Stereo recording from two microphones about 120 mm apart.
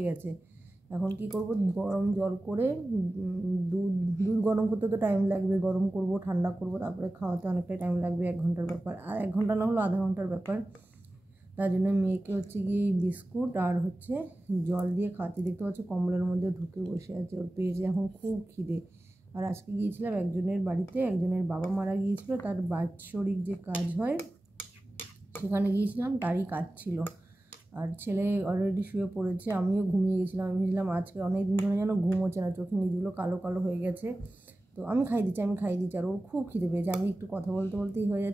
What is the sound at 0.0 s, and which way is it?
Speech, 15° right (ahead or behind).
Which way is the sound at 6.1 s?
15° right (ahead or behind).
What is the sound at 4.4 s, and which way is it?
Speech, 15° right (ahead or behind).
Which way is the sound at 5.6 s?
5° right (ahead or behind).